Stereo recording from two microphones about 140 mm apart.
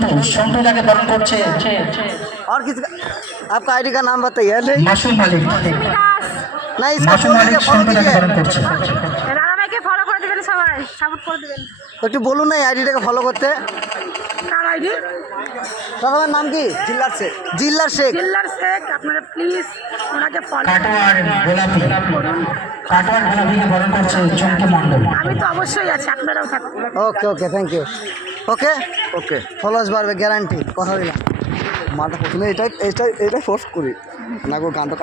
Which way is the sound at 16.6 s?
25° left (ahead or behind).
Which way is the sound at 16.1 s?
45° left (ahead or behind).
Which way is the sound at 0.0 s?
30° left (ahead or behind).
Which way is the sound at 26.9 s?
10° left (ahead or behind).